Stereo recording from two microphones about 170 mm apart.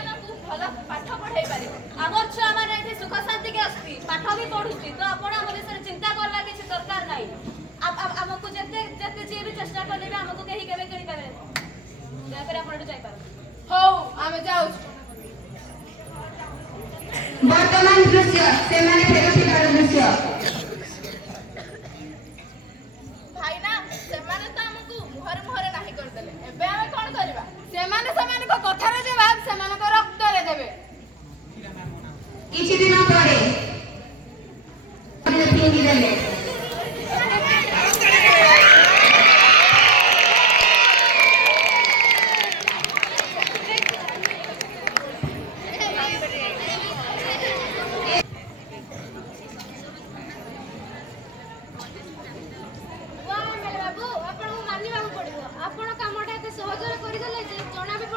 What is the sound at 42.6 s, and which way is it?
Run, 60° left (ahead or behind).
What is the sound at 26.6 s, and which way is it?
Vehicle, 10° right (ahead or behind).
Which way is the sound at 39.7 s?
45° left (ahead or behind).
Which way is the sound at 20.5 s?
30° left (ahead or behind).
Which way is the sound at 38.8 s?
65° left (ahead or behind).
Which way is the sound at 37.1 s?
70° left (ahead or behind).